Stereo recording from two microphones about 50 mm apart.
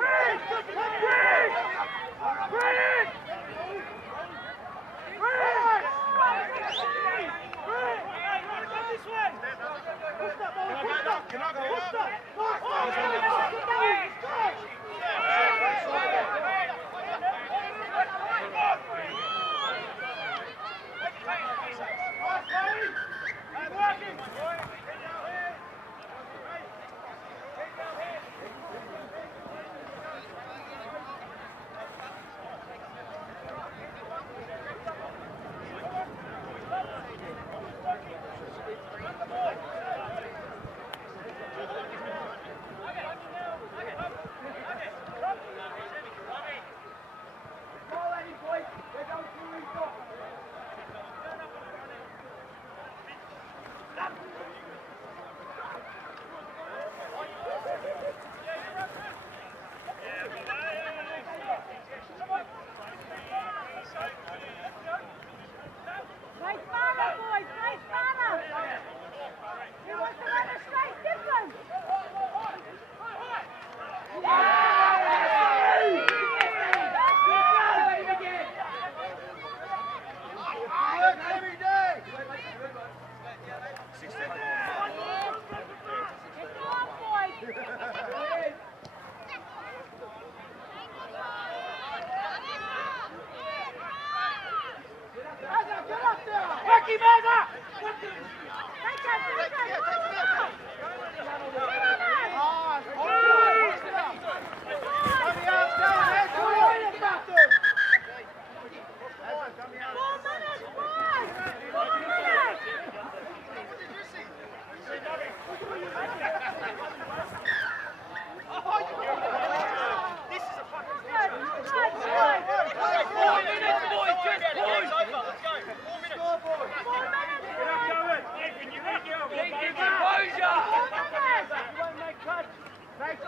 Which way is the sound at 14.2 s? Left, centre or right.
Centre.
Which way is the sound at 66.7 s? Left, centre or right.
Right.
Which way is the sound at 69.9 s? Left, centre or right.
Right.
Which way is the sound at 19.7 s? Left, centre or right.
Centre.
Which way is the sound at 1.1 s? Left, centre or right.
Right.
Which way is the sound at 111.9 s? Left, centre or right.
Centre.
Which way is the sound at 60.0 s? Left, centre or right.
Right.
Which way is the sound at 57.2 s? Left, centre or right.
Centre.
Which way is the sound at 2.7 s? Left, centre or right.
Right.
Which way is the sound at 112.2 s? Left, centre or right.
Right.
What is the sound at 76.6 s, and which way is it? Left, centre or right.
Crowd, centre.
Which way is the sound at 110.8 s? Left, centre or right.
Right.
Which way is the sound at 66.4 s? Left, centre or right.
Right.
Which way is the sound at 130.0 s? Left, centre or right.
Centre.